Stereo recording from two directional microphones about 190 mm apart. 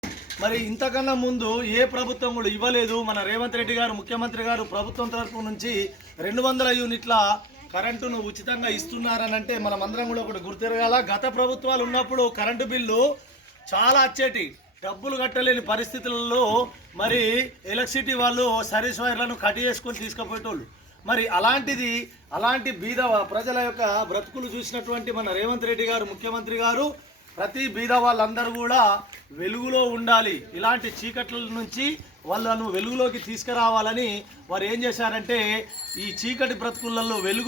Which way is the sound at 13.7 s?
70° left (ahead or behind).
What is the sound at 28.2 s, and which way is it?
A man's voice, 10° left (ahead or behind).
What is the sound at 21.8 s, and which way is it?
A man's voice, centre (ahead or behind).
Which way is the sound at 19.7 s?
15° left (ahead or behind).